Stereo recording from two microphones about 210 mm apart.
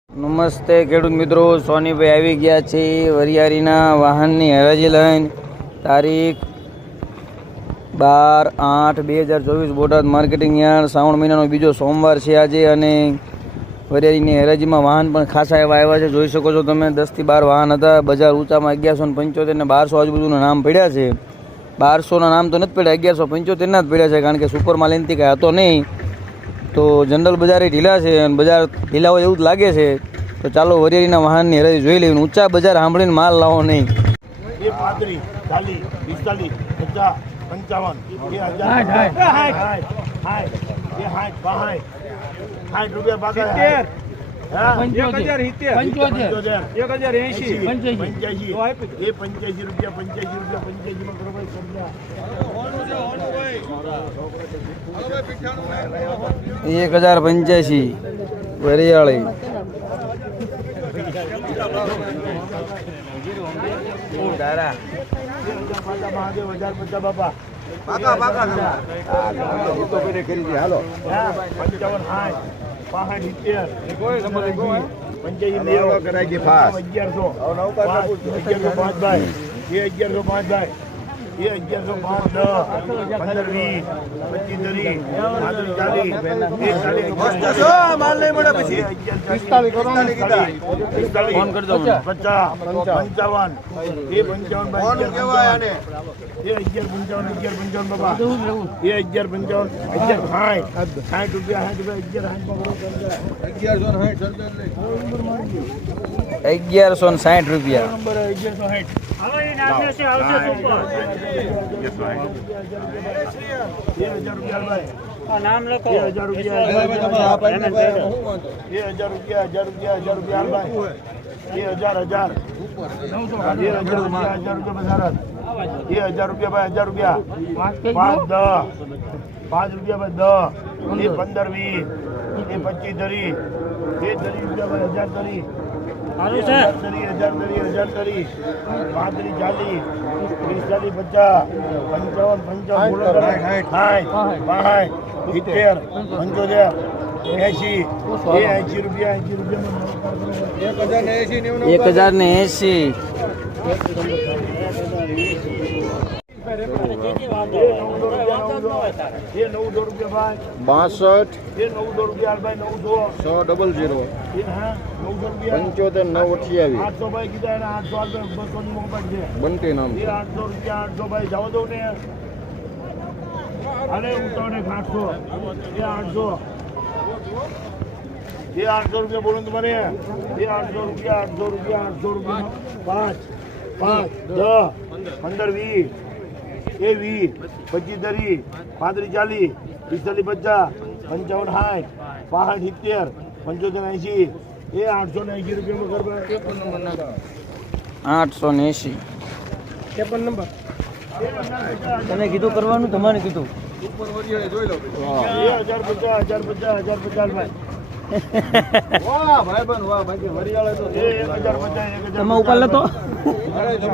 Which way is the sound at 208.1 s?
5° left (ahead or behind).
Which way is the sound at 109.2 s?
55° left (ahead or behind).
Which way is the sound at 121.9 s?
20° left (ahead or behind).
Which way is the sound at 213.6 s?
30° left (ahead or behind).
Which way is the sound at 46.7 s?
45° right (ahead or behind).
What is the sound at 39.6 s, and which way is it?
Speech, 30° left (ahead or behind).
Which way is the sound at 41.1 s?
25° left (ahead or behind).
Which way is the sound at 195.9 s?
60° left (ahead or behind).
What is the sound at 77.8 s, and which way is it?
A man's voice, 25° left (ahead or behind).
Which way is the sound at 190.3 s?
10° left (ahead or behind).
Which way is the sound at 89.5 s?
Centre (ahead or behind).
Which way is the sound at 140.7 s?
20° left (ahead or behind).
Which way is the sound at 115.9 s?
20° left (ahead or behind).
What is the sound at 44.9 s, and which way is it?
Speech, 45° right (ahead or behind).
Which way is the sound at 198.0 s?
Centre (ahead or behind).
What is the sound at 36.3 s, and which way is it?
Speech, 25° left (ahead or behind).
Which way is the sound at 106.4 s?
5° left (ahead or behind).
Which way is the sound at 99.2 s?
15° left (ahead or behind).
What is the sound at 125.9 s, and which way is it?
Speech, 10° left (ahead or behind).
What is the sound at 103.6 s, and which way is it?
Speech, 35° left (ahead or behind).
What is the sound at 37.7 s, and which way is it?
Speech, 15° left (ahead or behind).